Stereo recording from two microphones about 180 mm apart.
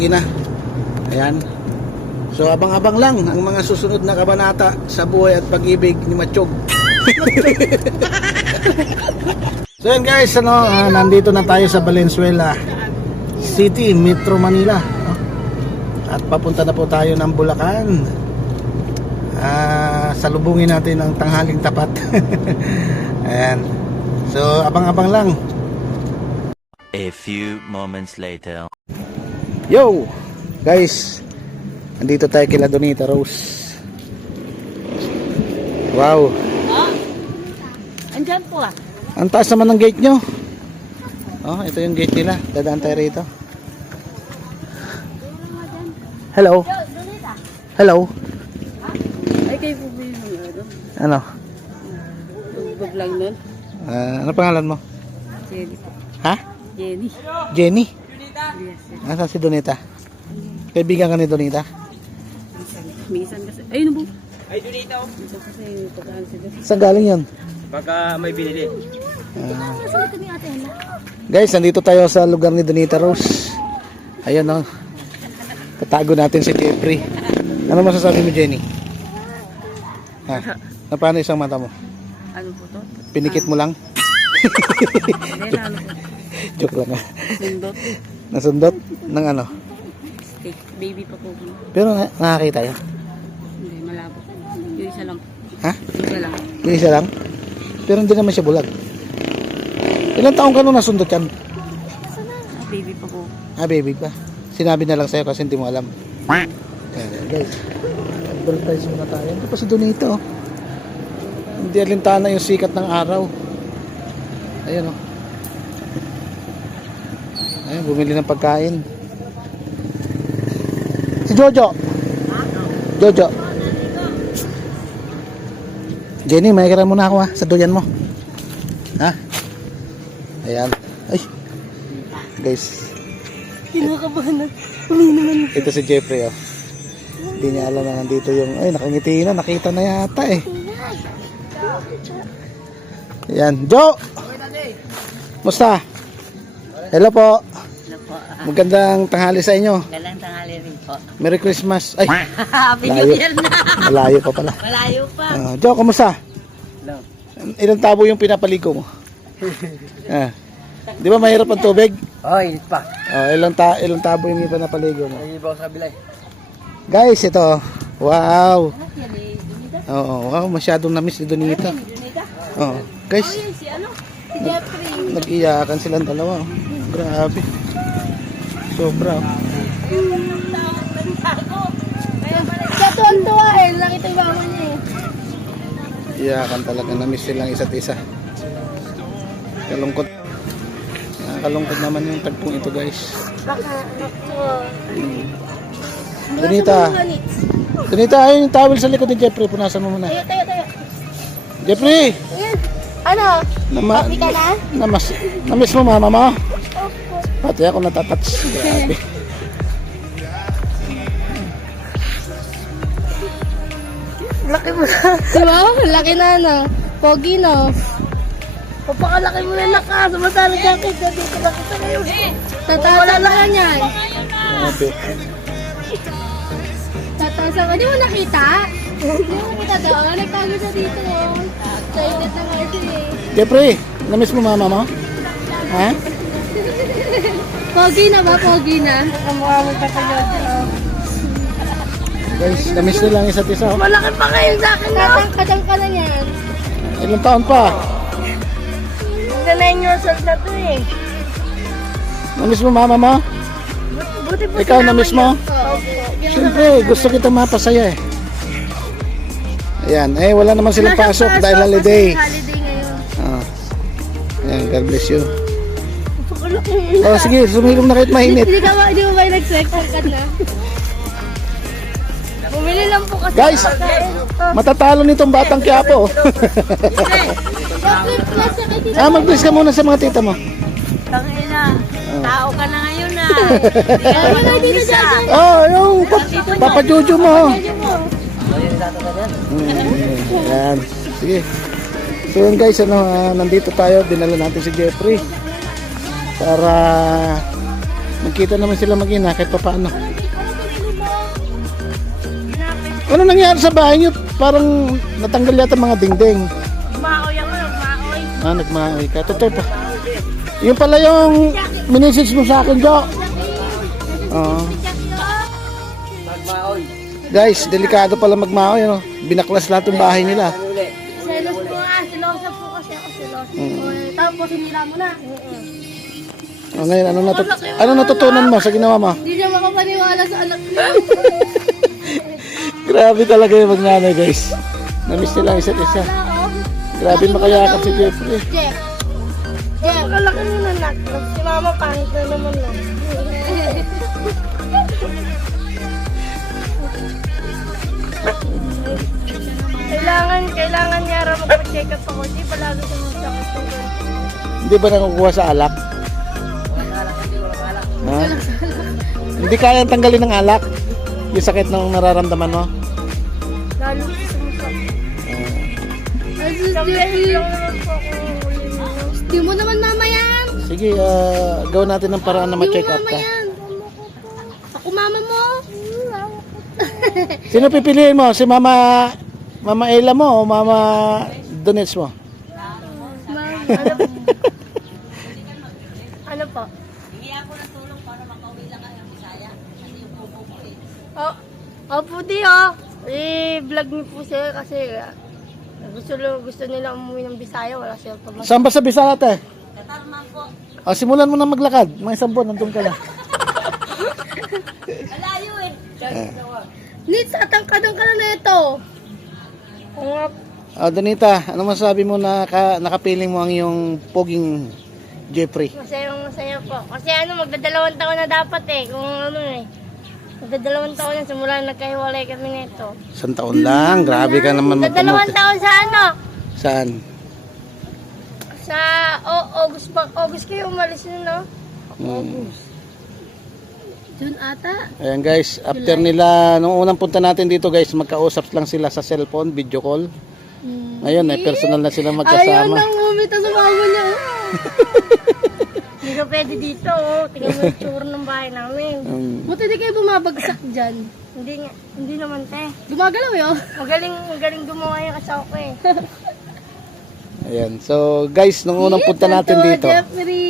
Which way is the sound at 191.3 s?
Centre (ahead or behind).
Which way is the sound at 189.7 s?
Centre (ahead or behind).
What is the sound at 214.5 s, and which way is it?
Speech, 15° left (ahead or behind).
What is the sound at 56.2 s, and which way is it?
Speech, centre (ahead or behind).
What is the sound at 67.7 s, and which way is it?
Speech, 70° left (ahead or behind).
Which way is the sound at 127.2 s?
10° left (ahead or behind).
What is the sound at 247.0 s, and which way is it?
Speech, centre (ahead or behind).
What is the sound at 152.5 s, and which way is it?
Speech, 20° left (ahead or behind).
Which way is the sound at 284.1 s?
40° left (ahead or behind).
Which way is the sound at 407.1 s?
50° right (ahead or behind).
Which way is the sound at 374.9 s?
55° right (ahead or behind).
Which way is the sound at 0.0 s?
75° left (ahead or behind).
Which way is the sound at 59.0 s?
10° left (ahead or behind).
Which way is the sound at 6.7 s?
Centre (ahead or behind).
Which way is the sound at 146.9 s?
5° left (ahead or behind).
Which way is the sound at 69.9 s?
30° right (ahead or behind).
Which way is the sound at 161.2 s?
Centre (ahead or behind).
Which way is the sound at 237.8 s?
70° right (ahead or behind).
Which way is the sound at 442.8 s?
55° right (ahead or behind).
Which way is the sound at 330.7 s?
Centre (ahead or behind).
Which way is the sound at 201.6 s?
Centre (ahead or behind).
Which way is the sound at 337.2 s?
Centre (ahead or behind).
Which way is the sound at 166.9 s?
25° left (ahead or behind).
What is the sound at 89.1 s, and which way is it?
Speech, 5° right (ahead or behind).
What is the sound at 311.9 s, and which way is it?
Speech, 25° right (ahead or behind).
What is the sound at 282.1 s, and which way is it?
Speech, centre (ahead or behind).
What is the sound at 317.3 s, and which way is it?
Speech, centre (ahead or behind).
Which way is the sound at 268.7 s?
45° right (ahead or behind).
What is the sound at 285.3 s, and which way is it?
Music, 10° right (ahead or behind).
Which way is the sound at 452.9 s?
60° right (ahead or behind).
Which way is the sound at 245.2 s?
45° right (ahead or behind).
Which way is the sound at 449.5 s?
60° right (ahead or behind).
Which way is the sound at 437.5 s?
5° right (ahead or behind).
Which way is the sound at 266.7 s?
Centre (ahead or behind).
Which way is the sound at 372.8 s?
55° right (ahead or behind).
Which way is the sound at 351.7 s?
5° left (ahead or behind).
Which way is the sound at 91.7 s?
10° right (ahead or behind).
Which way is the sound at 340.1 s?
5° left (ahead or behind).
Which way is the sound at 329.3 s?
55° right (ahead or behind).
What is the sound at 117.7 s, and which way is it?
Speech, centre (ahead or behind).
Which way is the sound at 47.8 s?
Centre (ahead or behind).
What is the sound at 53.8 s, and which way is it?
Speech, centre (ahead or behind).